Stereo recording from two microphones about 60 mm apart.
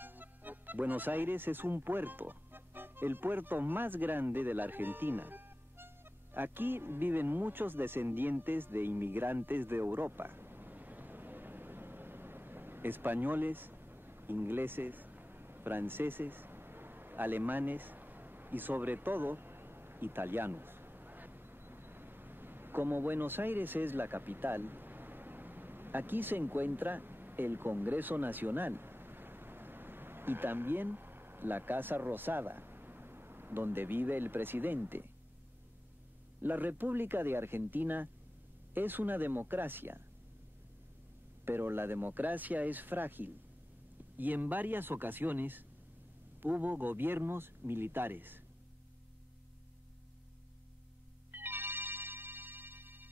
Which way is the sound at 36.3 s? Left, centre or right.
Right.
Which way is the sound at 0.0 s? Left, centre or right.
Right.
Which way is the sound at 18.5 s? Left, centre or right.
Right.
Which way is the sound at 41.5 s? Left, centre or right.
Right.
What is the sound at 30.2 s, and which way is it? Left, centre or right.
Speech, right.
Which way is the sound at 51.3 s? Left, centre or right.
Right.